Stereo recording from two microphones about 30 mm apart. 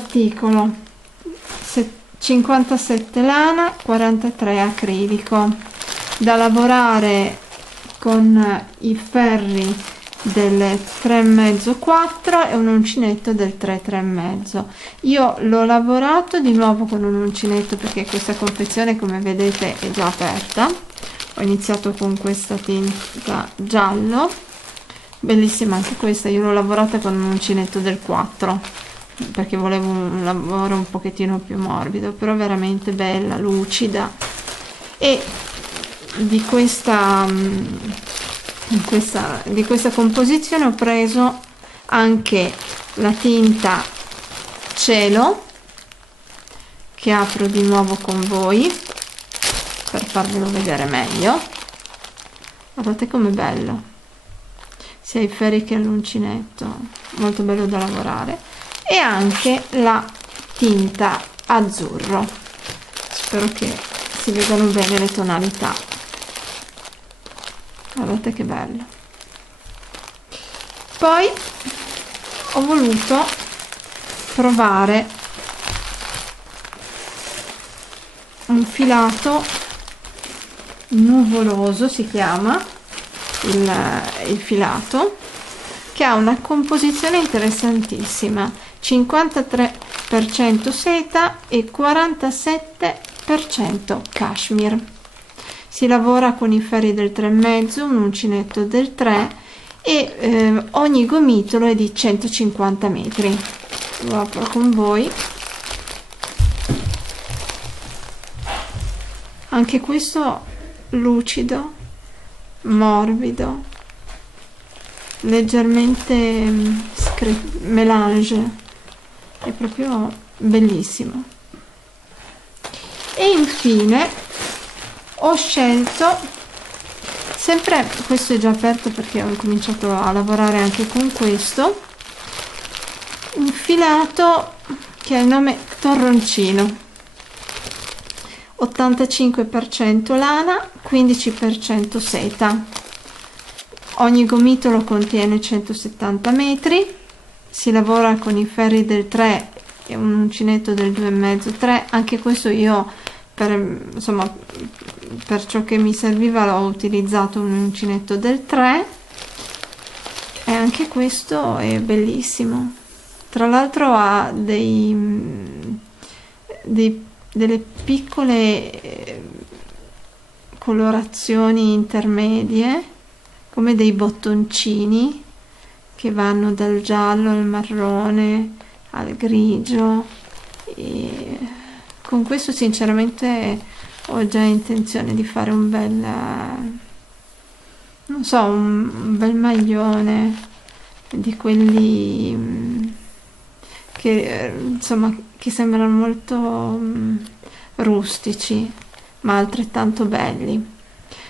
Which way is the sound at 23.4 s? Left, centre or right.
Centre.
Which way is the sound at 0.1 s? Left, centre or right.
Centre.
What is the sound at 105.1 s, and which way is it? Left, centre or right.
Crumpling, centre.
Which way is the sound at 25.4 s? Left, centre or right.
Right.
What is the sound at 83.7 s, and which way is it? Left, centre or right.
Speech, centre.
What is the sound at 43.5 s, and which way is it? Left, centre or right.
Speech, centre.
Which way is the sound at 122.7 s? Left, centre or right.
Centre.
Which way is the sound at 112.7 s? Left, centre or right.
Centre.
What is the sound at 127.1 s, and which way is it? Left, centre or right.
Crumpling, right.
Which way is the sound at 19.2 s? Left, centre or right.
Centre.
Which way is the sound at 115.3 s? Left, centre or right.
Centre.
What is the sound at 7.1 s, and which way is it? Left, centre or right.
A woman's voice, centre.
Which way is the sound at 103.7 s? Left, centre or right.
Centre.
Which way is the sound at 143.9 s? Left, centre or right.
Centre.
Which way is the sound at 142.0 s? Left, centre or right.
Centre.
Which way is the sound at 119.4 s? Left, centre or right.
Centre.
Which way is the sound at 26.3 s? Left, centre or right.
Centre.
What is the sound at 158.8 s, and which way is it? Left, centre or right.
Crumpling, centre.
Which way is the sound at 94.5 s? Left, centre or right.
Centre.